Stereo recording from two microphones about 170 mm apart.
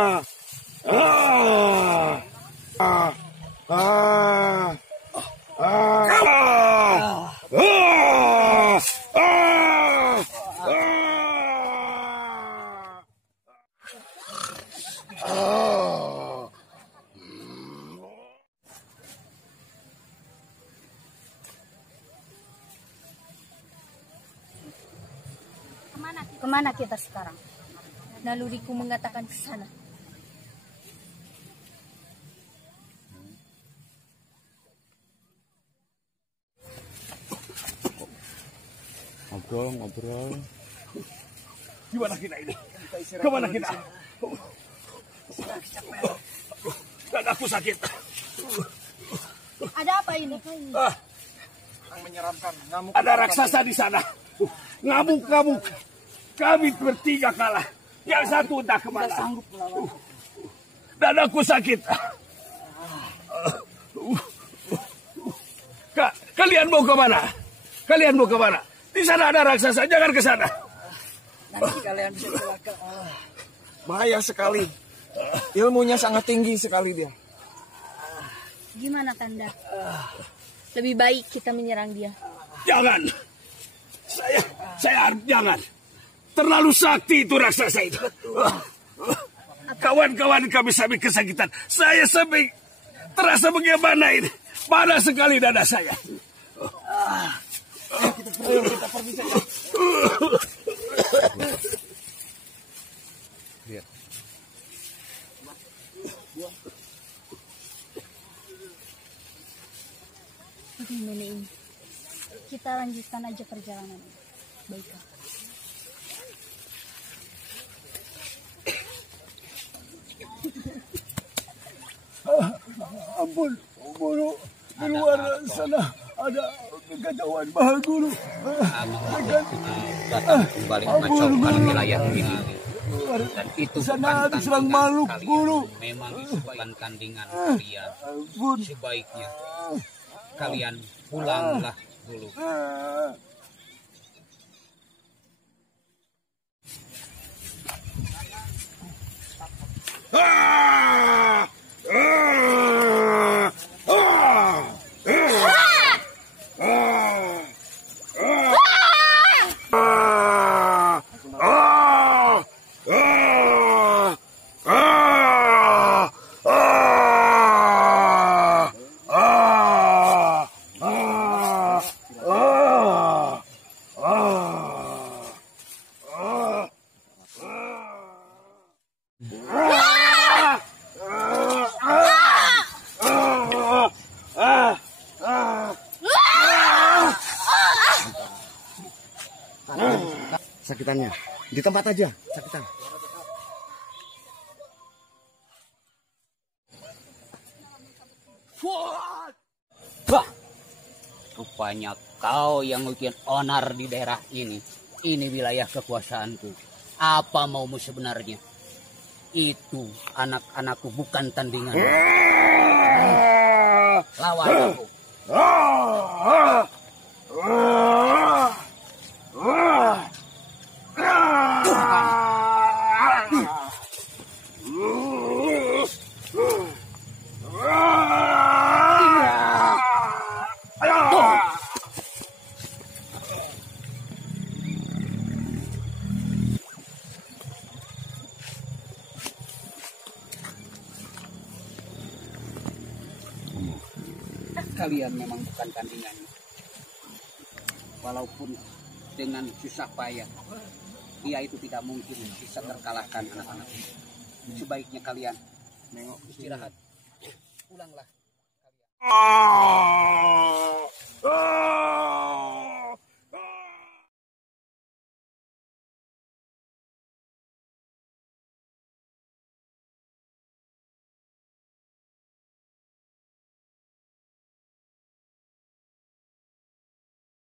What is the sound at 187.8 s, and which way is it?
Dog, 15° left (ahead or behind).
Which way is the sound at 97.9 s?
25° left (ahead or behind).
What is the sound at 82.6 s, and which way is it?
A man's voice, 50° left (ahead or behind).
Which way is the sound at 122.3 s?
5° left (ahead or behind).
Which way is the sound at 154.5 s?
55° left (ahead or behind).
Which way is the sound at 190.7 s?
50° left (ahead or behind).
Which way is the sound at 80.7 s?
85° right.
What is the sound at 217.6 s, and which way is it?
Wail, 5° right (ahead or behind).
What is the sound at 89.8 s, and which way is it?
Speech, 5° right (ahead or behind).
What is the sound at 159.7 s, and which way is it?
Groan, 5° left (ahead or behind).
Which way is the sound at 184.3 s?
15° right (ahead or behind).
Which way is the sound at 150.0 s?
90° right.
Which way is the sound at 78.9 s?
80° right.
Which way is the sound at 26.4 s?
15° left (ahead or behind).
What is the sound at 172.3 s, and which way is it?
Groan, 15° right (ahead or behind).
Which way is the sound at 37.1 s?
10° left (ahead or behind).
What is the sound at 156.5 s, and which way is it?
Groan, 60° left (ahead or behind).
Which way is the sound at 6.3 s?
45° right (ahead or behind).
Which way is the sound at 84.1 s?
30° left (ahead or behind).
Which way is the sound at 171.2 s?
25° right (ahead or behind).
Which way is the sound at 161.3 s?
20° right (ahead or behind).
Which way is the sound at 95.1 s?
30° left (ahead or behind).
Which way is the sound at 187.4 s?
10° right (ahead or behind).